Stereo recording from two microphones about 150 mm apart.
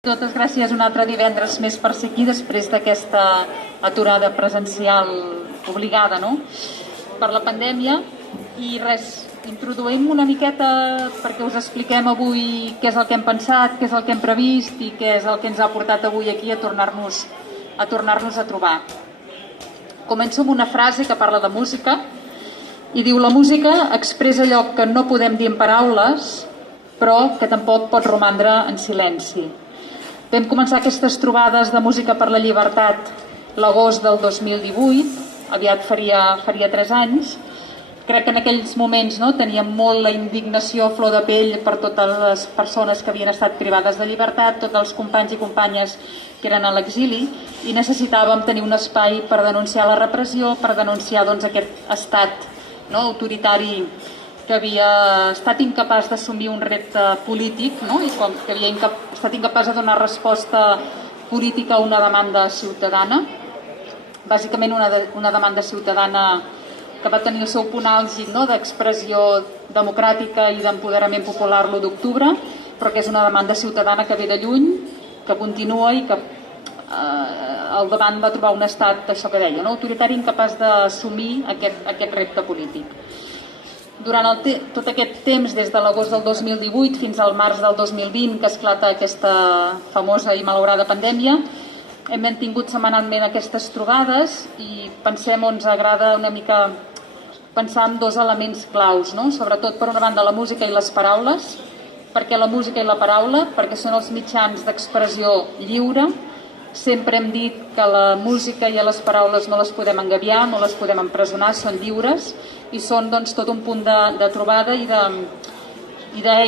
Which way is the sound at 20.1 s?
30° right (ahead or behind).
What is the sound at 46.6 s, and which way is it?
A woman's voice, 35° right (ahead or behind).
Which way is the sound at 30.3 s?
30° right (ahead or behind).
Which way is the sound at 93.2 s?
30° right (ahead or behind).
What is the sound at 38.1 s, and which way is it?
A woman's voice, 35° right (ahead or behind).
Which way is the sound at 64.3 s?
35° right (ahead or behind).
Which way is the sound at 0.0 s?
35° right (ahead or behind).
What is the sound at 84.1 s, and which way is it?
A woman's voice, 35° right (ahead or behind).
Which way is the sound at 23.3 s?
30° right (ahead or behind).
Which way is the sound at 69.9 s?
35° right (ahead or behind).